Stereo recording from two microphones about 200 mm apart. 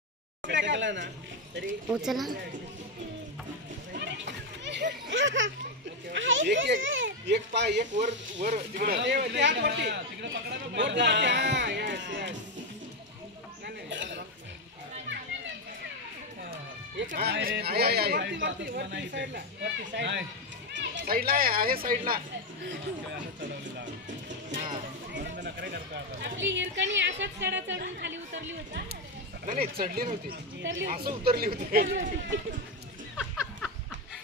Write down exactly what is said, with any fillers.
उचला एक एक एक पाय एक वर वर तिकडे हात वरती वरती हां यस यस नाही नाही एक आहे आहे वरती वरती वरती साइडला वरती साइड साइडला आहे साइडला हां बंधन करे करता आपली हिरकणी असंच चढा चढून खाली उतरली होती नाही चढली नव्हती असं उतरली होती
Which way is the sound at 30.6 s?
65° right (ahead or behind).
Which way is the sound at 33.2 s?
Centre (ahead or behind).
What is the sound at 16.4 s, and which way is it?
Music, 65° right (ahead or behind).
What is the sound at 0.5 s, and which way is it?
Speech, 65° right (ahead or behind).